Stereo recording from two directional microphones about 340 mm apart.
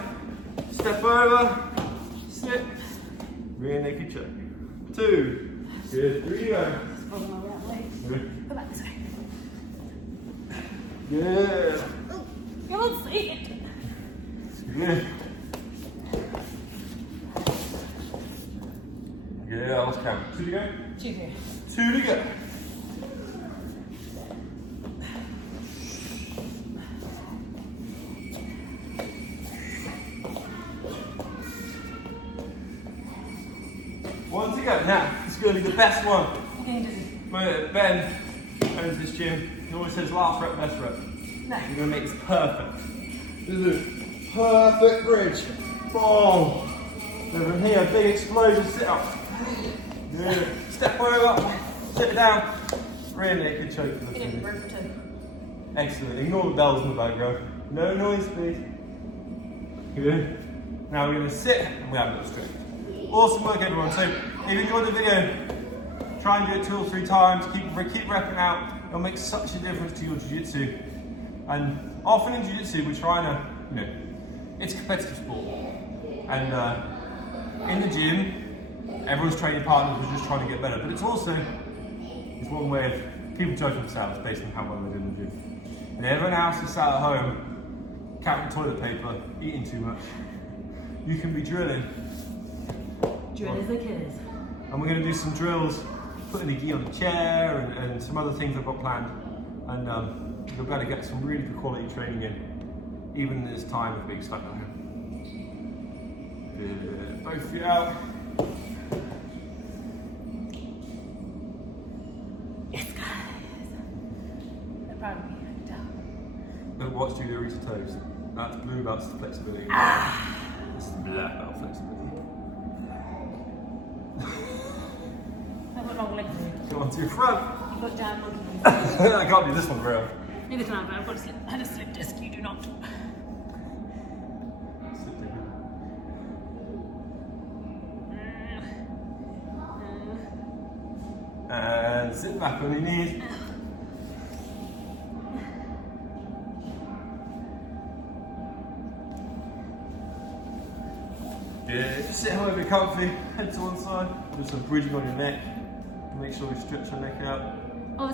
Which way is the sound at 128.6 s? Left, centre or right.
Centre.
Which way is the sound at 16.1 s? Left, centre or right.
Centre.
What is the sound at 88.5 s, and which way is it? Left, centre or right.
A man's voice, centre.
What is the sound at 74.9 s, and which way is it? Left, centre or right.
A man's voice, centre.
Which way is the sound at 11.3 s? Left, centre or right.
Centre.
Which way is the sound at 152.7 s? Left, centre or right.
Centre.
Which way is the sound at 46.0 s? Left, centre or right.
Centre.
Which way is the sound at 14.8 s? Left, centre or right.
Centre.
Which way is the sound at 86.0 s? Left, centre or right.
Centre.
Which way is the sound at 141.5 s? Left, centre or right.
Centre.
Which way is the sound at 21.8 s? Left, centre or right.
Centre.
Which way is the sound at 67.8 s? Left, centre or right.
Centre.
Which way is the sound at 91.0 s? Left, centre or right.
Centre.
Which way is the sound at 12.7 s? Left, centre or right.
Centre.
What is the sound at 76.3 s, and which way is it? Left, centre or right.
A man's voice, centre.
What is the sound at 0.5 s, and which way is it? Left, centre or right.
Speech, centre.